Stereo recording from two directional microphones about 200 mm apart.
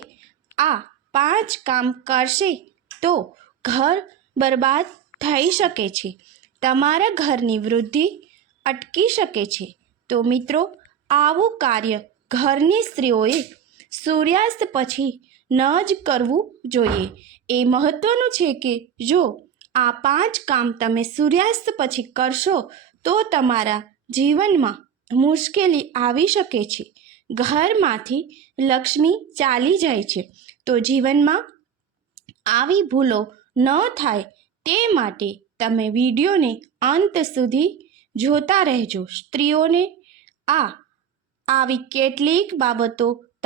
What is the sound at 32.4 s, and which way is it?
A woman's voice, 35° right (ahead or behind).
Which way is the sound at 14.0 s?
35° right (ahead or behind).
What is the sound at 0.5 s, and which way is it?
A woman's voice, 35° right (ahead or behind).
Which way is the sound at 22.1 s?
35° right (ahead or behind).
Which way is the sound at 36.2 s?
30° right (ahead or behind).